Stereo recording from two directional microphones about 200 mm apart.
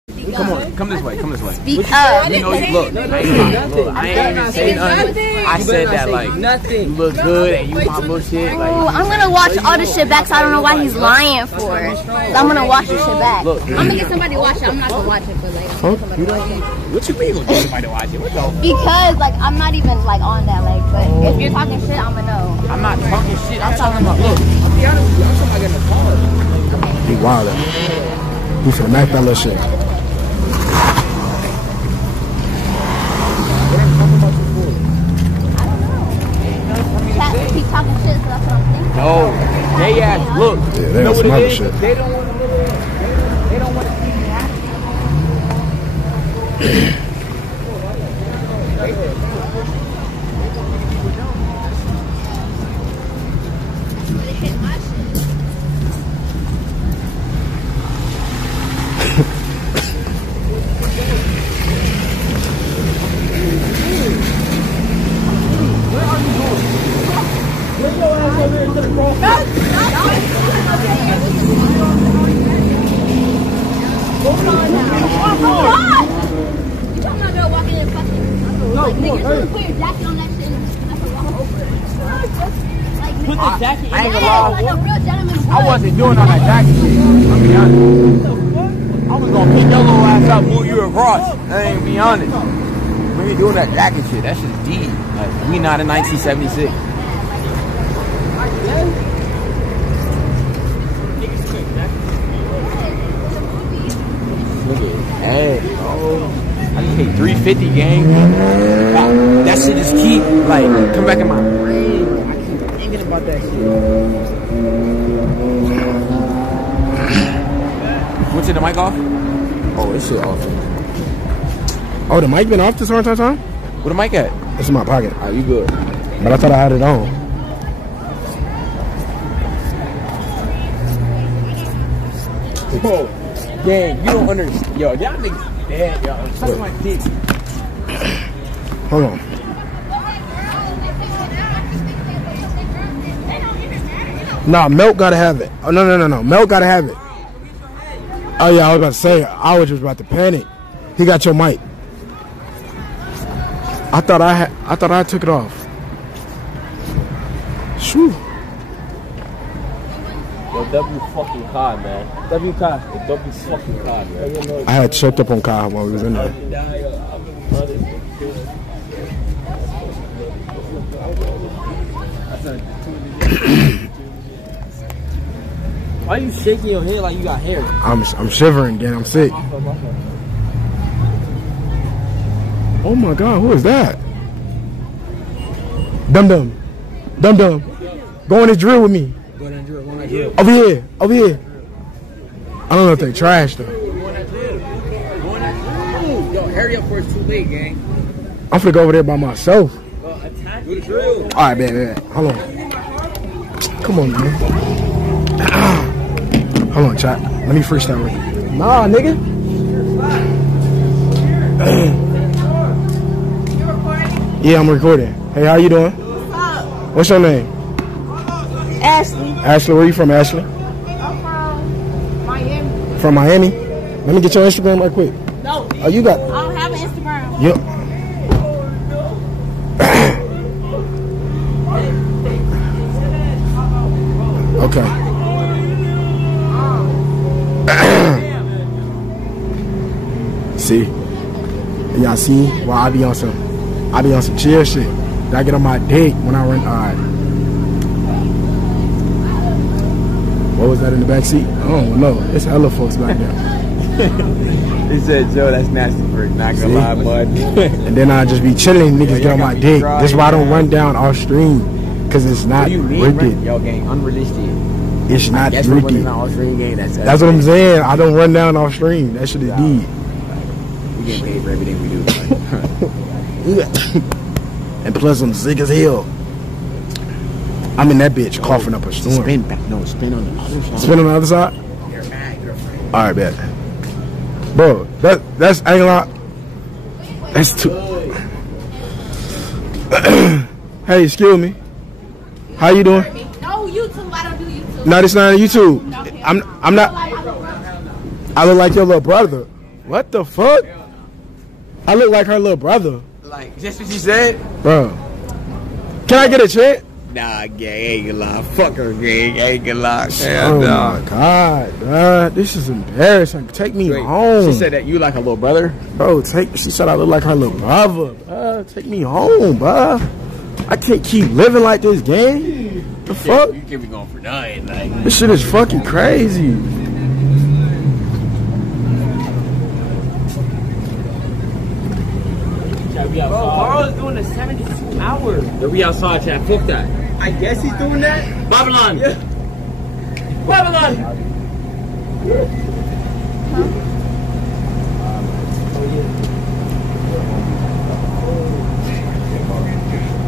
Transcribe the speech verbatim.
Come on, come this way, come this way. Speak up. You know, you look. I ain't, look, I ain't even say nothing. I said that like, nothing. You look good and you my bullshit. Like, ooh, I'm gonna watch all this shit back, so I don't know why he's lying for. I'm gonna watch this shit back. Look, I'm gonna get somebody to watch it. I'm not gonna watch it, but like, huh? You don't, what you mean gonna get somebody to watch it? What the? Because like, I'm not even like on that. Like, but oh. if you're talking shit, I'm gonna know. I'm not talking shit. I'm talking about. Look, I'll be honest with you. I'm talking about getting a car. He wildin'. He finna smack that little shit. Keep talking shit, so that's what I'm thinking. No, they ass, look, yeah, they you know what it is? Shit. They don't want to live in, they don't want to see me happy. They hit my Where are you going? Get your ass over here to the cross. Hold on now. Come on! You talking about girl walking in fucking... No, like, nigga, you put your jacket on that shit and that's a walk over it. Like, put the jacket in. I ain't gonna lie. Like a real gentleman would. I wasn't doing all that jacket shit. I'll be honest. I was gonna pick your little ass up, move you across. I ain't be honest. We ain't doing that jacket shit. That shit's deep. Like, we not in nineteen seventy-six. Look at his head, bro. I just paid three fifty, gang. That shit just keep like come back in my brain. I keep thinking about that shit. What's it? The mic off? Oh, this shit off. Oh, the mic been off this whole entire time? Where the mic at? It's in my pocket. Oh, you good? But I thought I had it on. Whoa. Dang, you don't understand. Yo, y'all niggas dead, yo. Suck my dick. Hold on. Nah, Milk gotta have it. Oh, no, no, no, no. Milk gotta have it. Oh, yeah, I was about to say, I was just about to panic. He got your mic. I thought I had, I thought I took it off. Shoo. Yo, W fucking car, man. W car. W fucking car, man. I had choked up on car while we was in there. Why are you shaking your head like you got hair? I'm I'm shivering again. I'm sick. Oh my God, who is that? Dum Dum. Dum Dum. Go on this drill with me. Go on that drill. Go on that drill. Over here. Over here. I don't know if they trash though. Yo, hurry up before it's too late, gang. I'm finna go over there by myself. Well, attack the drill. Alright, man, man. Hold on. Come on, man. Hold on, chat. Let me freestyle with you. Nah, nigga. Yeah, I'm recording. Hey, how you doing? What's up? What's your name? Ashley. Ashley, where you from, Ashley? I'm from Miami. From Miami? Let me get your Instagram right quick. No. Oh, you got? I don't have an Instagram. Yep. Okay. See, y'all see? Well, I be on some, I be on some chill shit. I get on my dick when I run. All right. What was that in the back seat? I don't know. It's hella folks back there. He said, Joe, that's nasty for not gonna lie, bud. And then I just be chilling, niggas yo, get on my dick. That's why I don't run down off stream, cause it's not wicked. Yo, gang, unrealistic. It's not wicked. That's, that's what I'm saying. I don't run down off stream. That shit is deep. We get paid for everything we do. And plus, I'm sick as hell. I'm in that bitch coughing up a storm. Spin back, no, spin on the other side. Spin on the other side. You're mad, girlfriend. All right, bet. Bro, that that's ain't a lot. That's too. Hey, excuse me. How you doing? No, YouTube. I don't do YouTube. No, it's not on YouTube. Okay. I'm I'm not. I look like your little brother. What the fuck? I look like her little brother. Like just what she said, bro. Can I get a check? Nah, gang, ain't gonna lie. Fuck her, gang, ain't gonna lie. Hell oh no. My god, God, this is embarrassing. Take me Wait, home. She said that you like her little brother, bro. Take. She said I look like her little brother. Bro. Take me home, bro. I can't keep living like this, gang. The fuck? You can't be going for nothing. Like this shit is fucking crazy. Bro, Carl's doing the seventy-two hours. We outside, chat. Fuck that. I guess he's doing that. Babylon. Yeah. Babylon. Huh? Oh, yeah.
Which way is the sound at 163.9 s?
50° right (ahead or behind).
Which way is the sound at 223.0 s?
15° right (ahead or behind).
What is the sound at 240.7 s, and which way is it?
A man's voice, 10° right (ahead or behind).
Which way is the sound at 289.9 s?
5° right (ahead or behind).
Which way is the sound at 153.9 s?
15° left (ahead or behind).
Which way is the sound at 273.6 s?
20° right (ahead or behind).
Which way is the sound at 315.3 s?
30° left (ahead or behind).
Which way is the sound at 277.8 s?
Centre (ahead or behind).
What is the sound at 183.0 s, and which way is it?
Speech, 45° left (ahead or behind).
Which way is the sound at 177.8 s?
10° left (ahead or behind).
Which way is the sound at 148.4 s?
25° left (ahead or behind).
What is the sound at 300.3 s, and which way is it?
A man's voice, 20° left (ahead or behind).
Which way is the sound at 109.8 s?
10° right (ahead or behind).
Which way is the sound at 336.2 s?
50° left (ahead or behind).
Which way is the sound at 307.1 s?
45° left (ahead or behind).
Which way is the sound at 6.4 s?
55° right (ahead or behind).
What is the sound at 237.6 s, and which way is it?
Throat clearing, centre (ahead or behind).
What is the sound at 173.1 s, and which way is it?
Throat clearing, 50° left (ahead or behind).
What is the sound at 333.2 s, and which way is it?
Vehicle, 20° left (ahead or behind).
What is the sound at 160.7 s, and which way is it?
Speech, 10° right (ahead or behind).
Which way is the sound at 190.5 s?
30° left (ahead or behind).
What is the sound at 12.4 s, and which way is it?
Speech, 10° left (ahead or behind).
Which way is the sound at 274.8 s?
Centre (ahead or behind).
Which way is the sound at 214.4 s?
Centre (ahead or behind).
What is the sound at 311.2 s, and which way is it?
Speech, 45° left (ahead or behind).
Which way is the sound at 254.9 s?
15° left (ahead or behind).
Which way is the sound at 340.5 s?
45° left (ahead or behind).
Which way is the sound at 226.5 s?
Centre (ahead or behind).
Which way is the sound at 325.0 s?
10° left (ahead or behind).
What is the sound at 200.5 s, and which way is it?
Speech, 55° right (ahead or behind).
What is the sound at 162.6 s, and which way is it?
Speech, 20° left (ahead or behind).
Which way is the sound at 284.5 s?
5° right (ahead or behind).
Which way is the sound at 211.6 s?
10° left (ahead or behind).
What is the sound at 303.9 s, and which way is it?
Speech, 10° left (ahead or behind).